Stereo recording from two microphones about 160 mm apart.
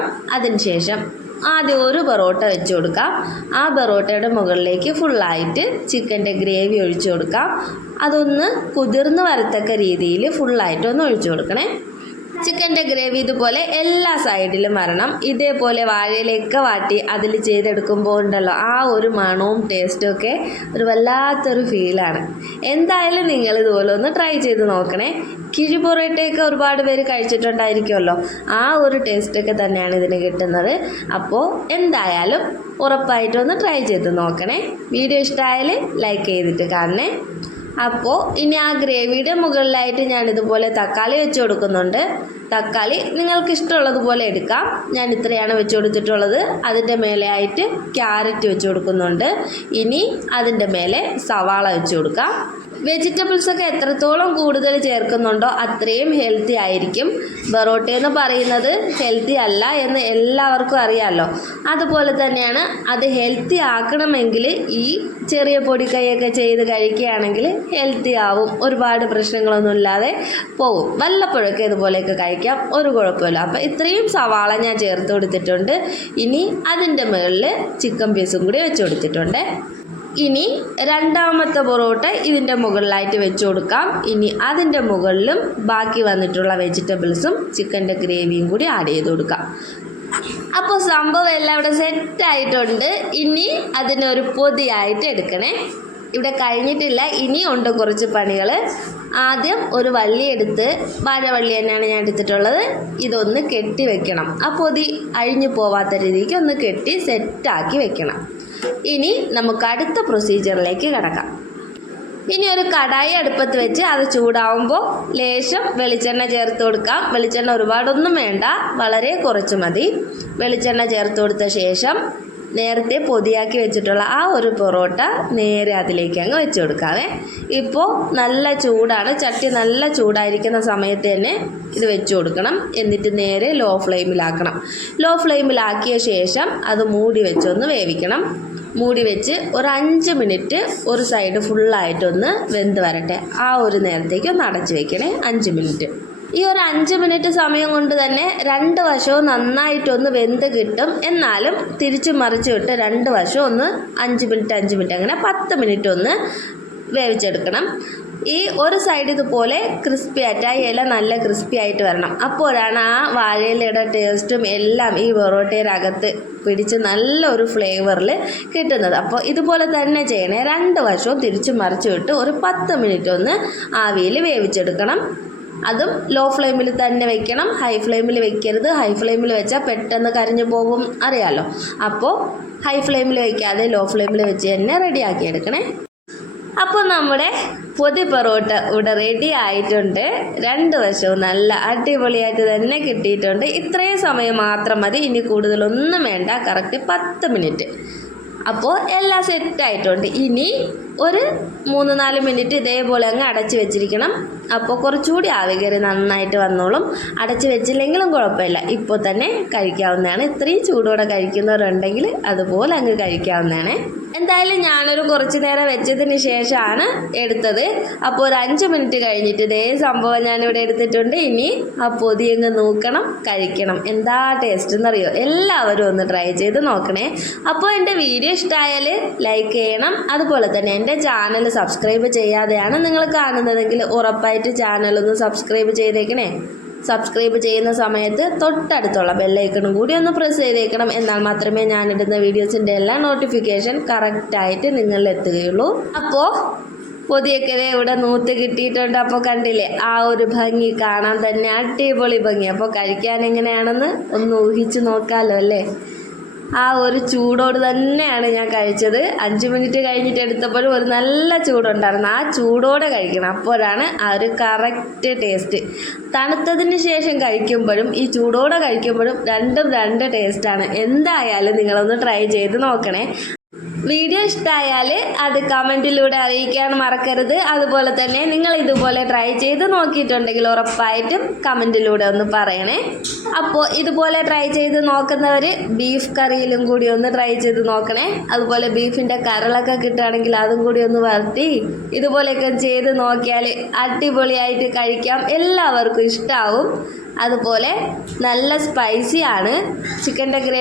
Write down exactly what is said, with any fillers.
അതിനുശേഷം ആദ്യം ഒരു പൊറോട്ട വെച്ച് കൊടുക്കാം. ആ പൊറോട്ടയുടെ മുകളിലേക്ക് ഫുള്ളായിട്ട് ചിക്കൻ്റെ ഗ്രേവി ഒഴിച്ചു കൊടുക്കാം. അതൊന്ന് കുതിർന്ന് വരത്തക്ക രീതിയിൽ ഫുള്ളായിട്ട് ഒന്ന് ഒഴിച്ചു കൊടുക്കണേ. ചിക്കൻ്റെ ഗ്രേവി ഇതുപോലെ എല്ലാ സൈഡിലും വരണം. ഇതേപോലെ വാഴയിലേക്ക് വാട്ടി അതിൽ ചെയ്തെടുക്കുമ്പോൾ ഉണ്ടല്ലോ ആ ഒരു മണവും ടേസ്റ്റും ഒക്കെ ഒരു വല്ലാത്തൊരു ഫീലാണ്. എന്തായാലും നിങ്ങൾ ഇതുപോലെ ഒന്ന് ട്രൈ ചെയ്ത് നോക്കണേ. കിഴി പൊറോട്ടയൊക്കെ ഒരുപാട് പേര് കഴിച്ചിട്ടുണ്ടായിരിക്കുമല്ലോ, ആ ഒരു ടേസ്റ്റൊക്കെ തന്നെയാണ് ഇതിന് കിട്ടുന്നത്. അപ്പോൾ എന്തായാലും ഉറപ്പായിട്ടൊന്ന് ട്രൈ ചെയ്ത് നോക്കണേ. വീഡിയോ ഇഷ്ടമായാൽ ലൈക്ക് ചെയ്തിട്ട് കാണണേ. അപ്പോൾ ഇനി ആ ഗ്രേവിയുടെ മുകളിലായിട്ട് ഞാനിതുപോലെ തക്കാളി വെച്ച് കൊടുക്കുന്നുണ്ട്. തക്കാളി നിങ്ങൾക്ക് ഇഷ്ടമുള്ളതുപോലെ എടുക്കാം. ഞാൻ ഇത്രയാണ് വെച്ച് കൊടുത്തിട്ടുള്ളത്. അതിൻ്റെ മേലെയായിട്ട് ക്യാരറ്റ് വെച്ച് കൊടുക്കുന്നുണ്ട്. ഇനി അതിൻ്റെ മേലെ സവാള വെച്ച് കൊടുക്കാം. വെജിറ്റബിൾസൊക്കെ എത്രത്തോളം കൂടുതൽ ചേർക്കുന്നുണ്ടോ അത്രയും ഹെൽത്തി ആയിരിക്കും. പൊറോട്ട എന്ന് പറയുന്നത് ഹെൽത്തി അല്ല എന്ന് എല്ലാവർക്കും അറിയാമല്ലോ. അതുപോലെ തന്നെയാണ് അത് ഹെൽത്തി ആക്കണമെങ്കിൽ ഈ ചെറിയ പൊടിക്കൈയൊക്കെ ചെയ്ത് കഴിക്കുകയാണെങ്കിൽ ഹെൽത്തി ആവും. ഒരുപാട് പ്രശ്നങ്ങളൊന്നും ഇല്ലാതെ പോവും. വല്ലപ്പോഴൊക്കെ ഇതുപോലെയൊക്കെ കഴിക്കാം, ഒരു കുഴപ്പമില്ല. അപ്പോൾ ഇത്രയും സവാള ഞാൻ ചേർത്ത് കൊടുത്തിട്ടുണ്ട്. ഇനി അതിൻ്റെ മുകളിൽ ചിക്കൻ പീസും കൂടി വെച്ച് കൊടുത്തിട്ടുണ്ട്. ഇനി രണ്ടാമത്തെ പൊറോട്ട ഇതിൻ്റെ മുകളിലായിട്ട് വെച്ച് കൊടുക്കാം. ഇനി അതിൻ്റെ മുകളിലും ബാക്കി വന്നിട്ടുള്ള വെജിറ്റബിൾസും ചിക്കൻ്റെ ഗ്രേവിയും കൂടി ആഡ് ചെയ്ത് കൊടുക്കാം. അപ്പോൾ സംഭവം എല്ലാം ഇവിടെ സെറ്റായിട്ടുണ്ട്. ഇനി അതിനൊരു പൊതിയായിട്ട് എടുക്കണേ. ഇവിടെ കഴിഞ്ഞിട്ടില്ല, ഇനിയുണ്ട് കുറച്ച് പണികൾ. ആദ്യം ഒരു വള്ളി എടുത്ത്, വാഴവള്ളി തന്നെയാണ് ഞാൻ എടുത്തിട്ടുള്ളത്, ഇതൊന്ന് കെട്ടി വെക്കണം. ആ പൊതി അഴിഞ്ഞു പോവാത്ത രീതിക്ക് ഒന്ന് കെട്ടി സെറ്റാക്കി വെക്കണം. ഇനി നമുക്ക് അടുത്ത പ്രൊസീജിയറിലേക്ക് കിടക്കാം. ഇനി ഒരു കടായി അടുപ്പത്ത് വെച്ച് അത് ചൂടാവുമ്പോൾ ലേശം വെളിച്ചെണ്ണ ചേർത്ത് കൊടുക്കാം. വെളിച്ചെണ്ണ ഒരുപാടൊന്നും വേണ്ട, വളരെ കുറച്ച് മതി. വെളിച്ചെണ്ണ ചേർത്ത് കൊടുത്ത ശേഷം നേരത്തെ പൊതിയാക്കി വെച്ചിട്ടുള്ള ആ ഒരു പൊറോട്ട നേരെ അതിലേക്ക് അങ്ങ് വെച്ച് കൊടുക്കാവേ. ഇപ്പോൾ നല്ല ചൂടാണ്, ചട്ടി നല്ല ചൂടായിരിക്കുന്ന സമയത്ത് തന്നെ ഇത് വെച്ച് കൊടുക്കണം. എന്നിട്ട് നേരെ ലോ ഫ്ലെയിമിലാക്കണം. ലോ ഫ്ലെയിമിലാക്കിയ ശേഷം അത് മൂടി വെച്ചൊന്ന് വേവിക്കണം. മൂടി വെച്ച് ഒരു അഞ്ച് മിനിറ്റ് ഒരു സൈഡ് ഫുള്ളായിട്ടൊന്ന് വെന്ത് വരട്ടെ. ആ ഒരു നേരത്തേക്ക് ഒന്ന് അടച്ച് വെക്കണേ, അഞ്ച് മിനിറ്റ്. ഈ ഒരു അഞ്ച് മിനിറ്റ് സമയം കൊണ്ട് തന്നെ രണ്ട് വശവും നന്നായിട്ടൊന്ന് വെന്ത് കിട്ടും. എന്നാലും തിരിച്ച് മറിച്ച് വിട്ട് രണ്ട് വശവും ഒന്ന് അഞ്ച് മിനിറ്റ് അഞ്ച് മിനിറ്റ് അങ്ങനെ പത്ത് മിനിറ്റ് ഒന്ന് വേവിച്ചെടുക്കണം. ഈ ഒരു സൈഡ് ഇതുപോലെ ക്രിസ്പി ആയിട്ട് ആ ഇല നല്ല ക്രിസ്പി ആയിട്ട് വരണം. അപ്പോഴാണ് ആ വാഴയിലയുടെ ടേസ്റ്റും എല്ലാം ഈ പൊറോട്ടയുടെ അകത്ത് പിടിച്ച് നല്ലൊരു ഫ്ലേവറിൽ കിട്ടുന്നത്. അപ്പോൾ ഇതുപോലെ തന്നെ ചെയ്യണേ. രണ്ട് വശവും തിരിച്ച് മറിച്ച് വിട്ട് ഒരു പത്ത് മിനിറ്റ് ഒന്ന് ആവിയിൽ വേവിച്ചെടുക്കണം. അതും ലോ ഫ്ലെയിമിൽ തന്നെ വെക്കണം, ഹൈ ഫ്ലെയിമിൽ വെക്കരുത്. ഹൈ ഫ്ലെയിമിൽ വെച്ചാൽ പെട്ടെന്ന് കരിഞ്ഞു പോകും, അറിയാമല്ലോ. അപ്പോൾ ഹൈ ഫ്ലെയിമിൽ വയ്ക്കാതെ ലോ ഫ്ലെയിമിൽ വെച്ച് തന്നെ റെഡിയാക്കി എടുക്കണേ. അപ്പോൾ നമ്മുടെ പൊതി പൊറോട്ട ഇവിടെ റെഡി ആയിട്ടുണ്ട്. രണ്ട് വശവും നല്ല അടിപൊളിയായിട്ട് തന്നെ കിട്ടിയിട്ടുണ്ട്. ഇത്രയും സമയം മാത്രം മതി, ഇനി കൂടുതലൊന്നും വേണ്ട. കറക്റ്റ് പത്ത് മിനിറ്റ്. അപ്പോൾ എല്ലാം സെറ്റായിട്ടുണ്ട്. ഇനി ഒരു മൂന്ന് നാല് മിനിറ്റ് ഇതേപോലെ അങ്ങ് അടച്ച് വെച്ചിരിക്കണം. അപ്പോൾ കുറച്ചുകൂടി ആവി കയറി നന്നായിട്ട് വന്നോളും. അടച്ച് വെച്ചില്ലെങ്കിലും കുഴപ്പമില്ല, ഇപ്പോൾ തന്നെ കഴിക്കാവുന്നതാണ്. ഇത്രയും ചൂടോടെ കഴിക്കുന്നവരുണ്ടെങ്കിൽ അതുപോലെ അങ്ങ് കഴിക്കാവുന്നതാണ്. എന്തായാലും ഞാനൊരു കുറച്ച് നേരം വെച്ചതിന് ശേഷമാണ് എടുത്തത്. അപ്പോൾ ഒരു അഞ്ച് മിനിറ്റ് കഴിഞ്ഞിട്ട് ഇതേ സംഭവം ഞാനിവിടെ എടുത്തിട്ടുണ്ട്. ഇനി ആ പൊതിയങ്ങ് നോക്കണം, കഴിക്കണം. എന്താ ടേസ്റ്റ് എന്നറിയോ? എല്ലാവരും ഒന്ന് ട്രൈ ചെയ്ത് നോക്കണേ. അപ്പോൾ എൻ്റെ വീഡിയോ ഇഷ്ടമായാൽ ലൈക്ക് ചെയ്യണം. അതുപോലെ തന്നെ എൻ്റെ ചാനൽ സബ്സ്ക്രൈബ് ചെയ്യാതെയാണ് നിങ്ങൾ കാണുന്നതെങ്കിൽ ഉറപ്പായിട്ട് ചാനലൊന്ന് സബ്സ്ക്രൈബ് ചെയ്തേക്കണേ. സബ്സ്ക്രൈബ് ചെയ്യുന്ന സമയത്ത് തൊട്ടടുത്തുള്ള ബെല്ലൈക്കണും കൂടി ഒന്ന് പ്രസ് ചെയ്തേക്കണം. എന്നാൽ മാത്രമേ ഞാനിടുന്ന വീഡിയോസിൻ്റെ എല്ലാ നോട്ടിഫിക്കേഷൻ കറക്റ്റായിട്ട് നിങ്ങളിൽ എത്തുകയുള്ളൂ. അപ്പോൾ പൊതിയൊക്കെ ഇവിടെ നൂത്ത് കിട്ടിയിട്ടുണ്ട്. അപ്പോൾ കണ്ടില്ലേ, ആ ഒരു ഭംഗി കാണാൻ തന്നെ അടിപൊളി ഭംഗി. അപ്പോൾ കഴിക്കാൻ എങ്ങനെയാണെന്ന് ഒന്ന് ഊഹിച്ച് നോക്കാമല്ലോ അല്ലേ. ആ ഒരു ചൂടോട് തന്നെയാണ് ഞാൻ കഴിച്ചത്. അഞ്ച് മിനിറ്റ് കഴിഞ്ഞിട്ട് എടുത്തപ്പോഴും ഒരു നല്ല ചൂടുണ്ടായിരുന്നു. ആ ചൂടോടെ കഴിക്കണം, അപ്പോഴാണ് ആ ഒരു കറക്റ്റ് ടേസ്റ്റ്. തണുത്തതിന് ശേഷം കഴിക്കുമ്പോഴും ഈ ചൂടോടെ കഴിക്കുമ്പോഴും രണ്ടും രണ്ട് ടേസ്റ്റാണ്. എന്തായാലും നിങ്ങളൊന്ന് ട്രൈ ചെയ്ത് നോക്കണേ. വീഡിയോ ഇഷ്ടമായാൽ അത് കമൻറ്റിലൂടെ അറിയിക്കാൻ മറക്കരുത്. അതുപോലെ തന്നെ നിങ്ങൾ ഇതുപോലെ ട്രൈ ചെയ്ത് നോക്കിയിട്ടുണ്ടെങ്കിൽ ഉറപ്പായിട്ടും കമൻറ്റിലൂടെ ഒന്ന് പറയണേ. അപ്പോൾ ഇതുപോലെ ട്രൈ ചെയ്ത് നോക്കുന്നവർ ബീഫ് കറിയിലും കൂടി ഒന്ന് ട്രൈ ചെയ്ത് നോക്കണേ. അതുപോലെ ബീഫിൻ്റെ കരളൊക്കെ കിട്ടുകയാണെങ്കിൽ അതും കൂടി ഒന്ന് വറുത്തി ഇതുപോലെയൊക്കെ ചെയ്ത് നോക്കിയാൽ അടിപൊളിയായിട്ട് കഴിക്കാം. എല്ലാവർക്കും ഇഷ്ടമാവും. അതുപോലെ നല്ല സ്പൈസിയാണ് ചിക്കൻ്റെ ഗ്രേവി.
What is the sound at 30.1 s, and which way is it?
A woman's voice, 20° left (ahead or behind).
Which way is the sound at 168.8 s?
15° left (ahead or behind).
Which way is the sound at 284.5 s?
25° left (ahead or behind).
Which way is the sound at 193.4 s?
30° right (ahead or behind).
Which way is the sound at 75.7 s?
35° right (ahead or behind).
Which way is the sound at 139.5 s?
20° left (ahead or behind).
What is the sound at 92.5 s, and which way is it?
A woman's voice, 25° left (ahead or behind).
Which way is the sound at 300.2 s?
30° right (ahead or behind).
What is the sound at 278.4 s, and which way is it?
A woman's voice, 20° left (ahead or behind).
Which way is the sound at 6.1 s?
30° right (ahead or behind).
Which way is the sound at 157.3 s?
15° left (ahead or behind).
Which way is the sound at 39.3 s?
20° left (ahead or behind).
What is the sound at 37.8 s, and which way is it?
A woman's voice, 20° left (ahead or behind).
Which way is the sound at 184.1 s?
20° left (ahead or behind).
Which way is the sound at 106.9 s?
20° left (ahead or behind).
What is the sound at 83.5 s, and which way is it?
A woman's voice, 20° left (ahead or behind).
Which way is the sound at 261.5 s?
20° left (ahead or behind).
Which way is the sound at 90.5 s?
20° left (ahead or behind).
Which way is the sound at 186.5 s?
15° left (ahead or behind).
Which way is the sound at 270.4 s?
20° left (ahead or behind).